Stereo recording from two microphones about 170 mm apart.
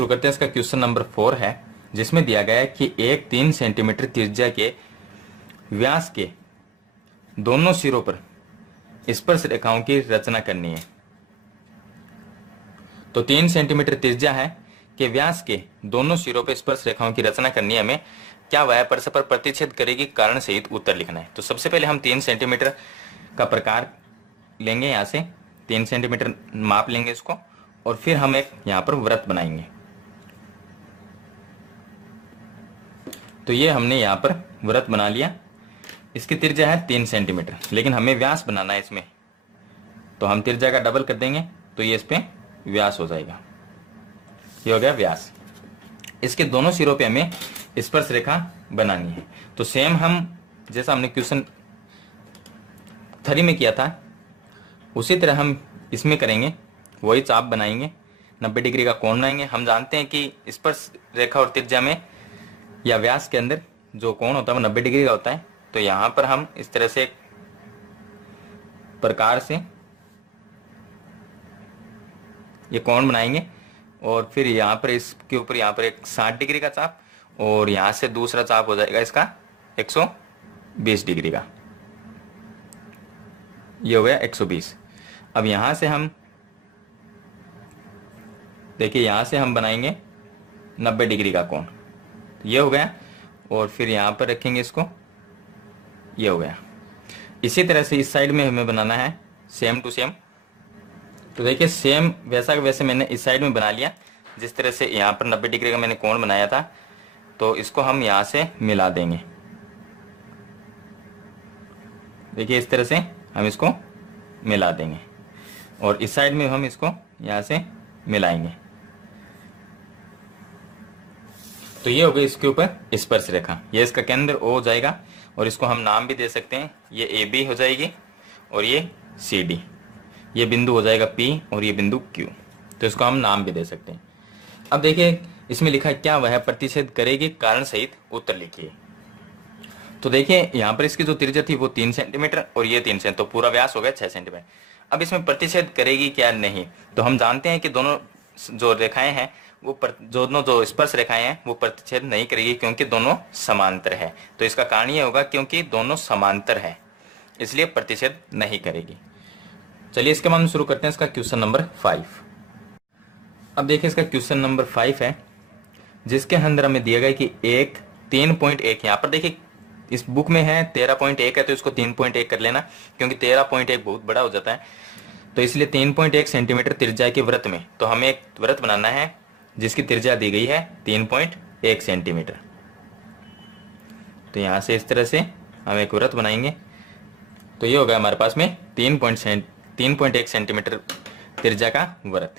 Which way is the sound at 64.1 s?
45° right (ahead or behind).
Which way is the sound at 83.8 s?
65° right (ahead or behind).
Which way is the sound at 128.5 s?
45° right (ahead or behind).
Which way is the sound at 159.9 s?
35° right (ahead or behind).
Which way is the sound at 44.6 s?
40° right (ahead or behind).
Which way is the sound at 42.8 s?
35° right (ahead or behind).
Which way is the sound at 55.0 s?
30° right (ahead or behind).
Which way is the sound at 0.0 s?
35° right (ahead or behind).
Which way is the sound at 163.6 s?
30° right (ahead or behind).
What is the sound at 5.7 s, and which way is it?
Speech, 40° right (ahead or behind).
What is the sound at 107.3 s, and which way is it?
Speech, 40° right (ahead or behind).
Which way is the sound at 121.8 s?
30° right (ahead or behind).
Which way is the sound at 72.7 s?
55° right (ahead or behind).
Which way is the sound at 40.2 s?
40° right (ahead or behind).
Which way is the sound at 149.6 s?
50° right (ahead or behind).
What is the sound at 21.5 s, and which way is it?
Speech, 45° right (ahead or behind).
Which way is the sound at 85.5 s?
45° right (ahead or behind).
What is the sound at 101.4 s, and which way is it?
Speech, 30° right (ahead or behind).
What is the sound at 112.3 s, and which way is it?
Speech, 35° right (ahead or behind).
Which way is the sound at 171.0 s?
40° right (ahead or behind).